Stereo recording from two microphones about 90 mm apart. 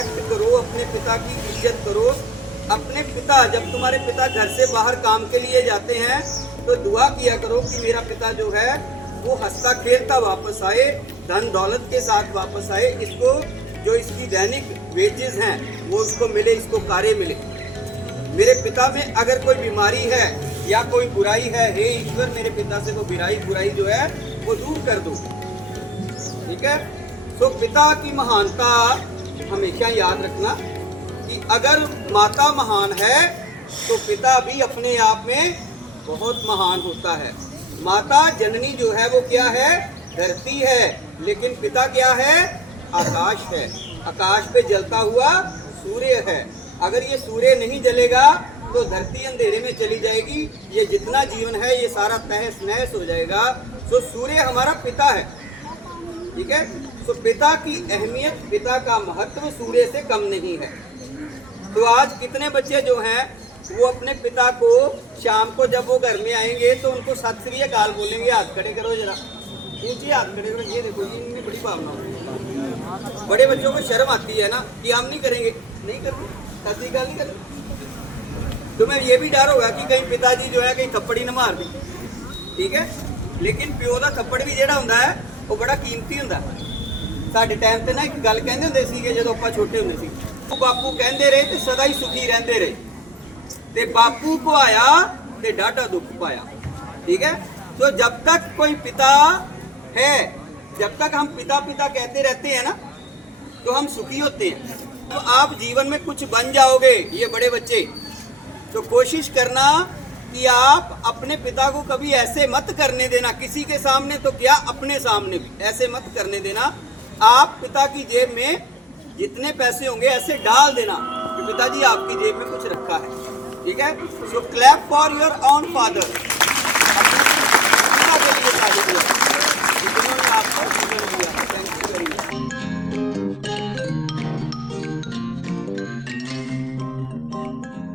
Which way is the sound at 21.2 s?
35° left (ahead or behind).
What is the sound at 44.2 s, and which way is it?
A man's voice, 35° left (ahead or behind).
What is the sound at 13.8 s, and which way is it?
A man's voice, 35° left (ahead or behind).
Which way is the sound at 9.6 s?
30° left (ahead or behind).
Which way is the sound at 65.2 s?
35° left (ahead or behind).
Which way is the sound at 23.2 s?
40° left (ahead or behind).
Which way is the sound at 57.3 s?
35° left (ahead or behind).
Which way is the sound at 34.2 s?
35° left (ahead or behind).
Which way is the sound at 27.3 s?
35° left (ahead or behind).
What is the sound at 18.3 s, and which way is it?
A man's voice, 35° left (ahead or behind).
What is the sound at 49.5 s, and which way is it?
Speech, 35° left (ahead or behind).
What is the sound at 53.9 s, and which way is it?
Speech, 30° left (ahead or behind).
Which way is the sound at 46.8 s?
35° left (ahead or behind).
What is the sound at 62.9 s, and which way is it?
Speech, 30° left (ahead or behind).